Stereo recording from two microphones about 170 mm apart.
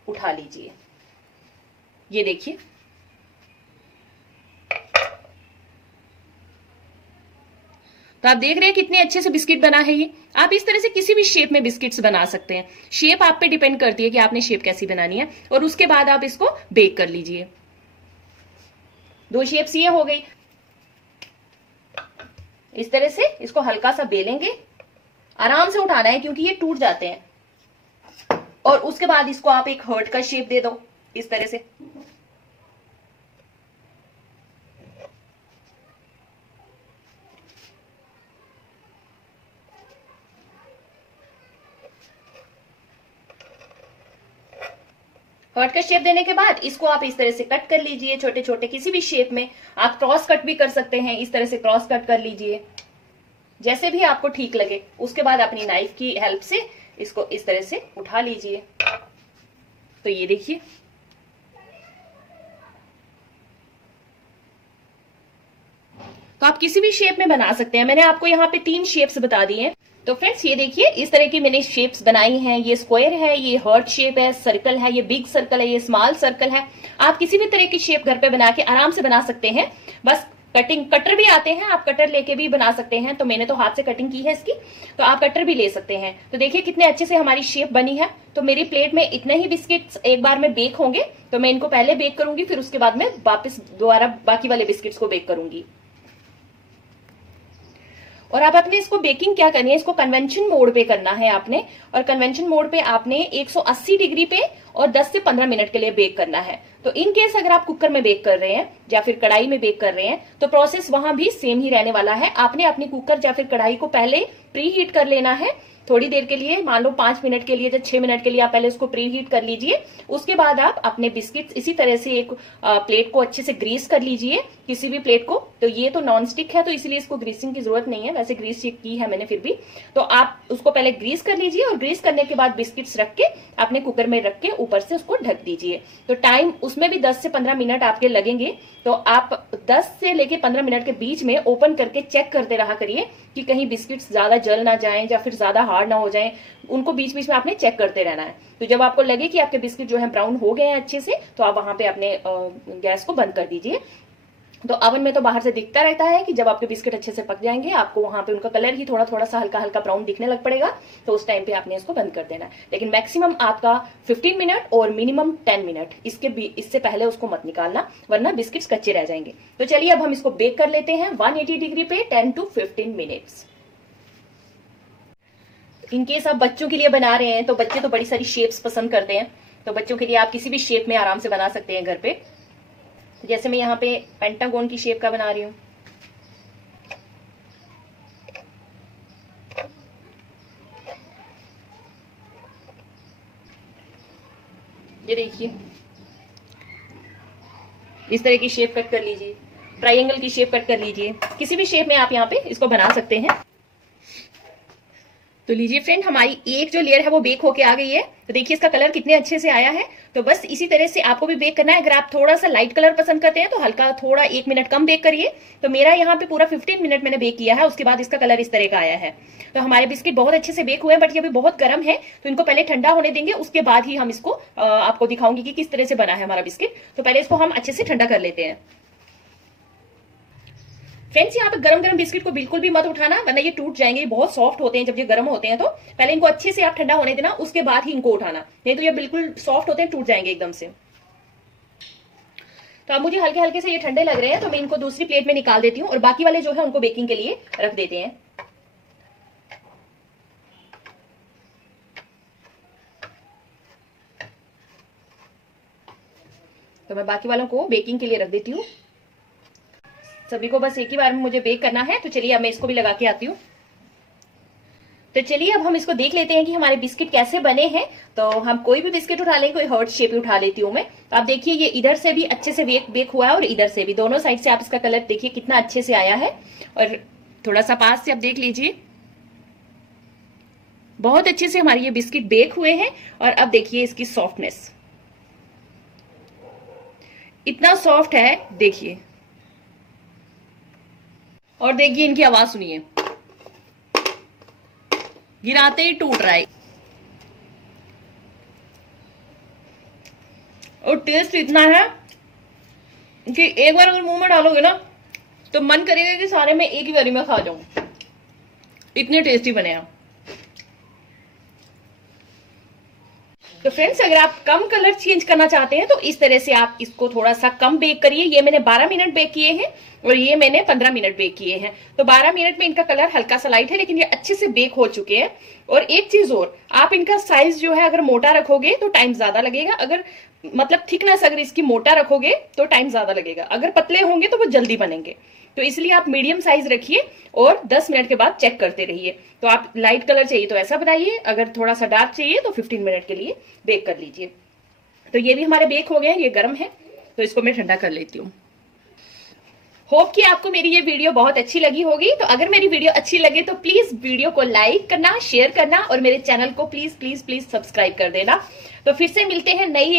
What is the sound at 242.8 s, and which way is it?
A woman's voice, 40° right (ahead or behind).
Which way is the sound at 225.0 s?
40° right (ahead or behind).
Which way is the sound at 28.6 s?
20° right (ahead or behind).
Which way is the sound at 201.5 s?
30° right (ahead or behind).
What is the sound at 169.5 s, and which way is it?
A woman's voice, 25° right (ahead or behind).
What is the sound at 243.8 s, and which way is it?
A woman's voice, 20° right (ahead or behind).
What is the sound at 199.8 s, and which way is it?
A woman's voice, 15° right (ahead or behind).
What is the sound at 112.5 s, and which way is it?
A woman's voice, 30° right (ahead or behind).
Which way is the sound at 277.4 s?
65° right (ahead or behind).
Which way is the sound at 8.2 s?
70° right (ahead or behind).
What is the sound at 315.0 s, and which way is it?
A woman's voice, 40° right (ahead or behind).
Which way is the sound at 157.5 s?
30° right (ahead or behind).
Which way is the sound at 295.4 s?
75° right (ahead or behind).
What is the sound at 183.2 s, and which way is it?
A woman's voice, 15° right (ahead or behind).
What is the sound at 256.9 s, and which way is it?
Speech, 25° right (ahead or behind).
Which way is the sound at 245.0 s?
40° right (ahead or behind).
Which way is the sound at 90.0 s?
30° right (ahead or behind).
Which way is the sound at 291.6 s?
45° right (ahead or behind).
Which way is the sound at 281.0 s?
65° right (ahead or behind).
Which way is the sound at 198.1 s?
60° right (ahead or behind).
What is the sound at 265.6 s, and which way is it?
Speech, 25° right (ahead or behind).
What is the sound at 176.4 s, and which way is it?
A woman's voice, 20° right (ahead or behind).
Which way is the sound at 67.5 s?
35° right (ahead or behind).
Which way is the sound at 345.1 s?
50° right (ahead or behind).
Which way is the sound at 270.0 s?
20° right (ahead or behind).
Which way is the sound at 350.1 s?
35° right (ahead or behind).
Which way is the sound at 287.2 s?
50° right (ahead or behind).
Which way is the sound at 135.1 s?
30° right (ahead or behind).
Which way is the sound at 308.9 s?
65° right (ahead or behind).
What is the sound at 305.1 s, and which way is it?
A woman's voice, 65° right (ahead or behind).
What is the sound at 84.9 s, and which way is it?
A woman's voice, 30° right (ahead or behind).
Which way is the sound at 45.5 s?
20° right (ahead or behind).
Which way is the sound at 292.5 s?
70° right (ahead or behind).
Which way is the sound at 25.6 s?
15° right (ahead or behind).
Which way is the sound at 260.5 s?
20° right (ahead or behind).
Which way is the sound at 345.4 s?
35° right (ahead or behind).